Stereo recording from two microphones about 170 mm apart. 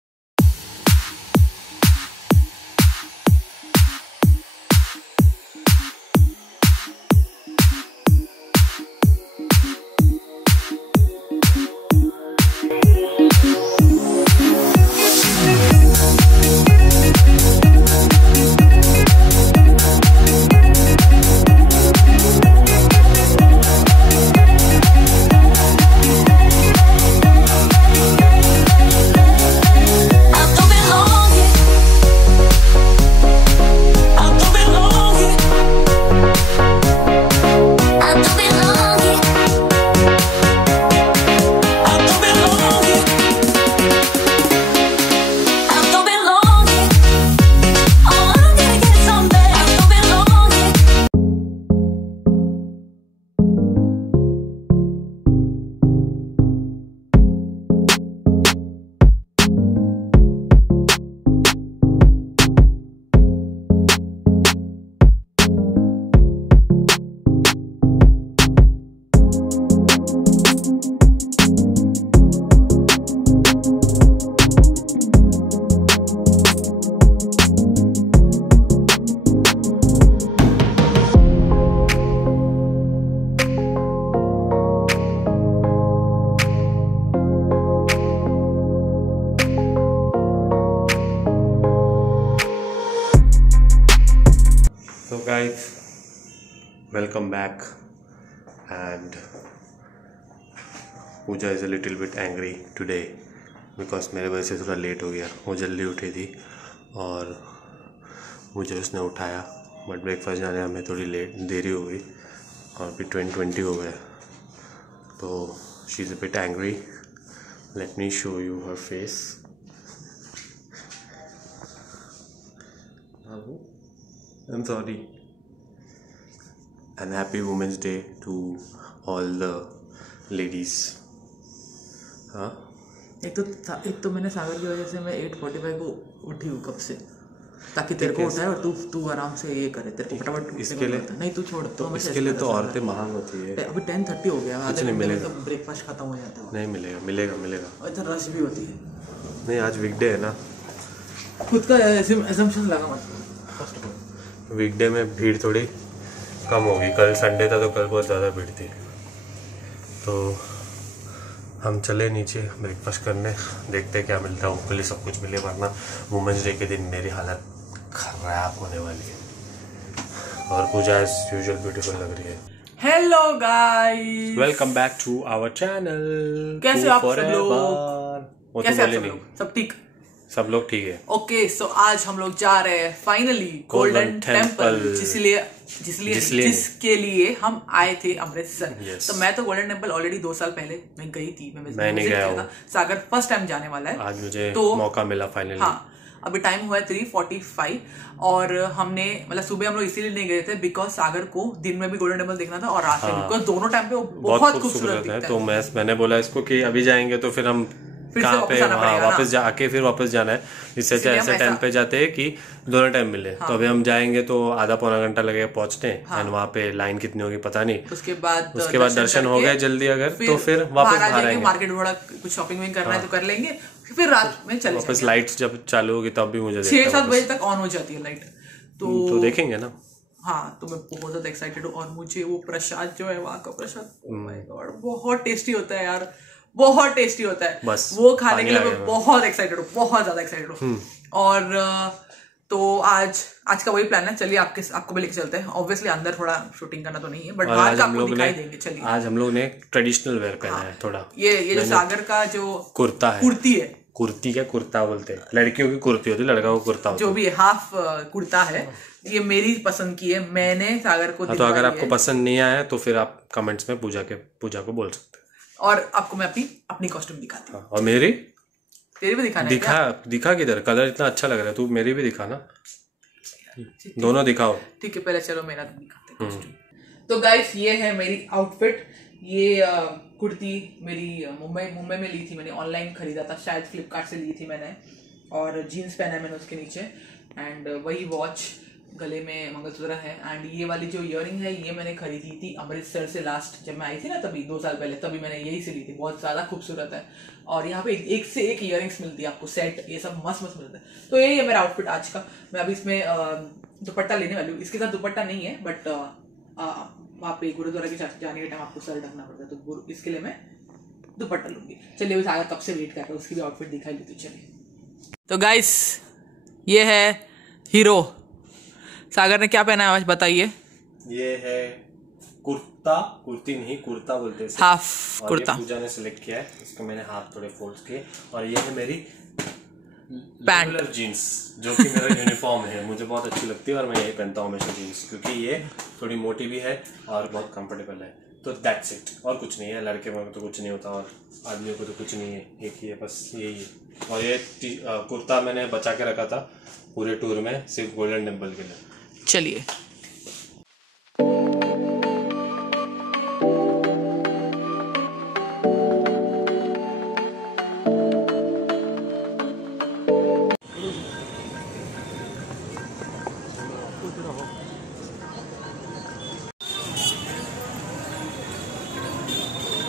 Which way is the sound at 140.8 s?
5° left (ahead or behind).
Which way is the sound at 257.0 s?
15° left (ahead or behind).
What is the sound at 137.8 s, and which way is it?
Speech, 20° left (ahead or behind).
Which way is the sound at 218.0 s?
10° left (ahead or behind).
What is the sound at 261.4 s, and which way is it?
Speech, 5° right (ahead or behind).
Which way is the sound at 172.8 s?
15° left (ahead or behind).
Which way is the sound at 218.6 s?
Centre (ahead or behind).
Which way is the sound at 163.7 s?
15° left (ahead or behind).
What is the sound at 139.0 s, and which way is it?
Speech, 15° left (ahead or behind).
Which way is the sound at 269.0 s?
15° left (ahead or behind).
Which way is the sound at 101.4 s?
5° left (ahead or behind).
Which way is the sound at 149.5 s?
5° right (ahead or behind).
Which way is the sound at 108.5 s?
10° left (ahead or behind).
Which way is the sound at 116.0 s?
5° left (ahead or behind).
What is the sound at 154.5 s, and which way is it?
Speech, 10° left (ahead or behind).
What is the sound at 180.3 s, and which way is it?
Speech, centre (ahead or behind).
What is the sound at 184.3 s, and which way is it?
Speech, centre (ahead or behind).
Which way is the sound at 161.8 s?
25° left (ahead or behind).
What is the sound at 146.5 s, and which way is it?
Speech, centre (ahead or behind).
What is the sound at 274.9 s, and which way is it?
Speech, 10° left (ahead or behind).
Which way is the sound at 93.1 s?
Centre (ahead or behind).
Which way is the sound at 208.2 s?
Centre (ahead or behind).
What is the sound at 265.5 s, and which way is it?
Speech, 15° left (ahead or behind).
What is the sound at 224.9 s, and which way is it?
Speech, centre (ahead or behind).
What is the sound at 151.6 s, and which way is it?
Speech, 80° left.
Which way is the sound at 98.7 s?
15° right (ahead or behind).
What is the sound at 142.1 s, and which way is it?
Speech, 5° right (ahead or behind).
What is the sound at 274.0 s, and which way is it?
Speech, centre (ahead or behind).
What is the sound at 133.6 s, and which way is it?
Speech, 20° left (ahead or behind).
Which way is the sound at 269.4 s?
Centre (ahead or behind).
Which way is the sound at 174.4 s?
Centre (ahead or behind).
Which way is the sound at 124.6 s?
5° left (ahead or behind).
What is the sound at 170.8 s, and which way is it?
Speech, 20° left (ahead or behind).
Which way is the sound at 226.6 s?
15° left (ahead or behind).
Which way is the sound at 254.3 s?
5° left (ahead or behind).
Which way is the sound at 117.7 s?
5° left (ahead or behind).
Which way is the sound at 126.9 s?
10° right (ahead or behind).